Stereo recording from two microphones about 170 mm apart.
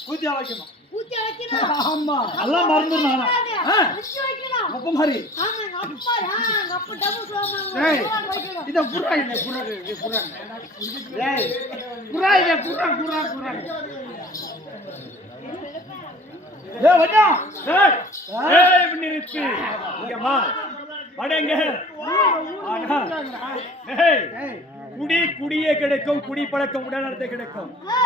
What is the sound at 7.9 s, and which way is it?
Speech, 20° left (ahead or behind).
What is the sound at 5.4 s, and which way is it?
A woman's voice, 40° left (ahead or behind).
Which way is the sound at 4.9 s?
25° left (ahead or behind).